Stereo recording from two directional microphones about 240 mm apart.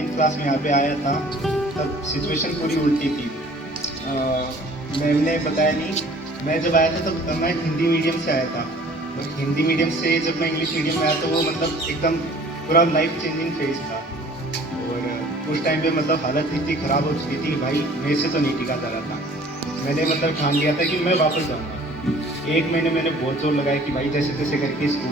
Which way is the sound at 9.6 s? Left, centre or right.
Left.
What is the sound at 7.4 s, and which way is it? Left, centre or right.
Music, left.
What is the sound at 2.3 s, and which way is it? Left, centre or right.
Music, left.